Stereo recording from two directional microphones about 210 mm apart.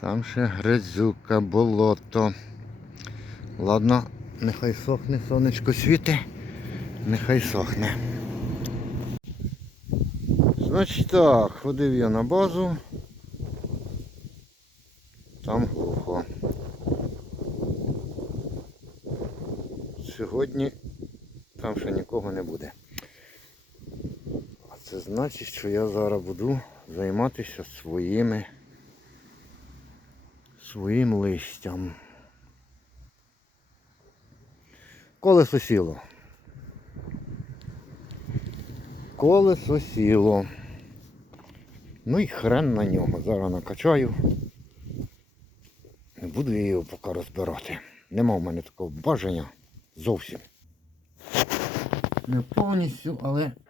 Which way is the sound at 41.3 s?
Centre (ahead or behind).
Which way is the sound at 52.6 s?
15° right (ahead or behind).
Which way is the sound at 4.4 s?
20° left (ahead or behind).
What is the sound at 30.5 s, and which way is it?
Speech, 5° left (ahead or behind).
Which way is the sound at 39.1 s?
15° left (ahead or behind).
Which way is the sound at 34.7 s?
10° left (ahead or behind).